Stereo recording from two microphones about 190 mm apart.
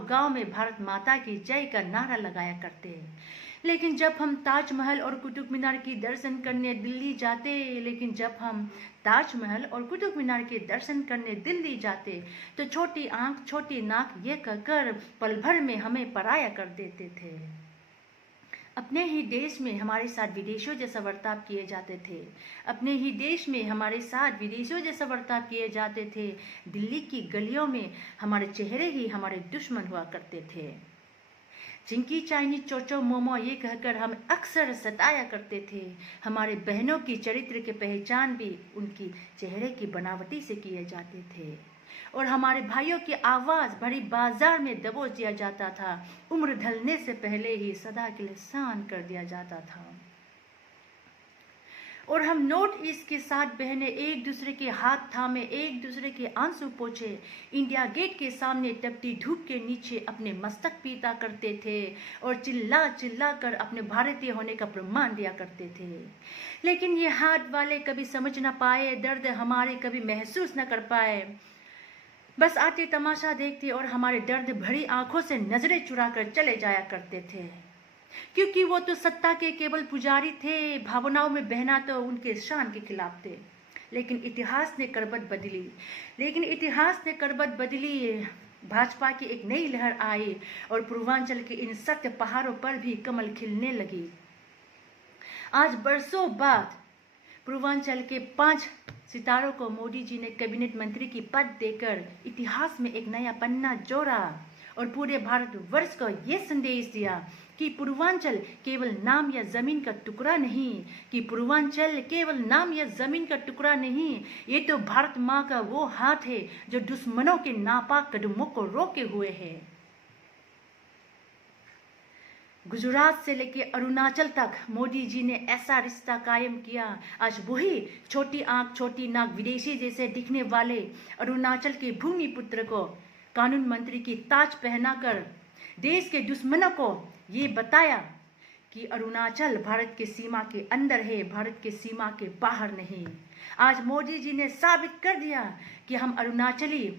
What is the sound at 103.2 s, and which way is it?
A woman's voice, 15° left (ahead or behind).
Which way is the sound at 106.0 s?
35° right (ahead or behind).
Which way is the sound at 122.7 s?
20° left (ahead or behind).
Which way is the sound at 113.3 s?
35° right (ahead or behind).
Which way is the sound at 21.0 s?
20° left (ahead or behind).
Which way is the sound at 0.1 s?
15° left (ahead or behind).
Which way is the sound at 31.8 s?
15° left (ahead or behind).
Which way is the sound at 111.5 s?
15° left (ahead or behind).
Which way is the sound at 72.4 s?
20° left (ahead or behind).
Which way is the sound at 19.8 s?
15° left (ahead or behind).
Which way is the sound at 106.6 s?
20° left (ahead or behind).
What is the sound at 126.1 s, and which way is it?
A woman's voice, 20° left (ahead or behind).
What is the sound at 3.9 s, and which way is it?
A woman's voice, 15° left (ahead or behind).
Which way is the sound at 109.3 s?
35° right (ahead or behind).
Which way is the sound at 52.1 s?
15° left (ahead or behind).